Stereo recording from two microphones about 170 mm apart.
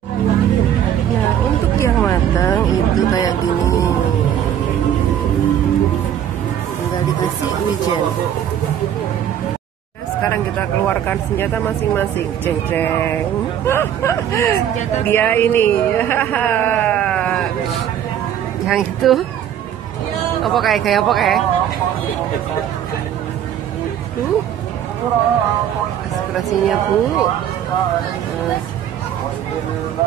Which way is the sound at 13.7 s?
15° left (ahead or behind).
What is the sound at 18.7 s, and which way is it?
Speech, centre (ahead or behind).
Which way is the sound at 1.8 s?
15° left (ahead or behind).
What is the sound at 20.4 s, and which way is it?
Speech, centre (ahead or behind).